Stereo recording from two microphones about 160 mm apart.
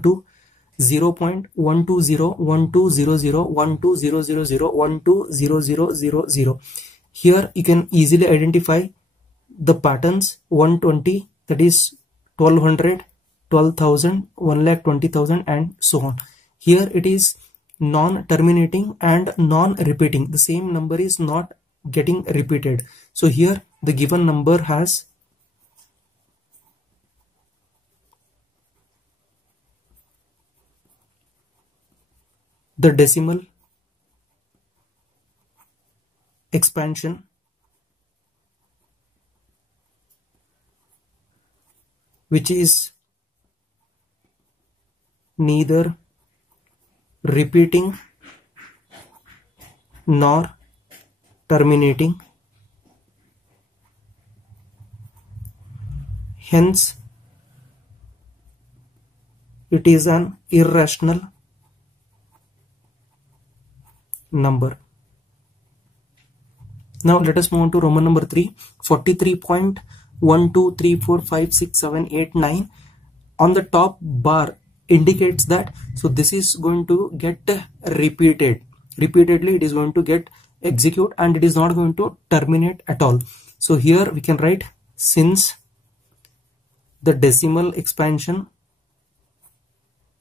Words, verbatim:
to zero point one two zero one two zero zero one two zero zero zero one two zero zero zero zero. Here you can easily identify the patterns one twenty, that is twelve hundred, twelve thousand, one lakh twenty thousand, and so on. Here it is non-terminating and non-repeating. The same number is not getting repeated. So here the given number has the decimal expansion which is neither repeating nor terminating. Hence, it is an irrational number. Now let us move on to Roman number three, forty-three point one two three four five six seven eight nine. On the top bar indicates that, so this is going to get repeated. Repeatedly it is going to get execute and it is not going to terminate at all. So here we can write, since the decimal expansion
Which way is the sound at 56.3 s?
45° left (ahead or behind).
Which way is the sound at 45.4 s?
45° left (ahead or behind).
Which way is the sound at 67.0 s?
45° left (ahead or behind).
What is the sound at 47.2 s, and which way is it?
Speech, 45° left (ahead or behind).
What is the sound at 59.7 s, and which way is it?
Speech, 45° left (ahead or behind).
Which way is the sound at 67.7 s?
45° left (ahead or behind).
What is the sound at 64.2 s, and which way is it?
Speech, 45° left (ahead or behind).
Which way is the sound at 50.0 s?
45° left (ahead or behind).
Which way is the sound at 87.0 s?
40° left (ahead or behind).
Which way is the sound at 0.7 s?
45° left (ahead or behind).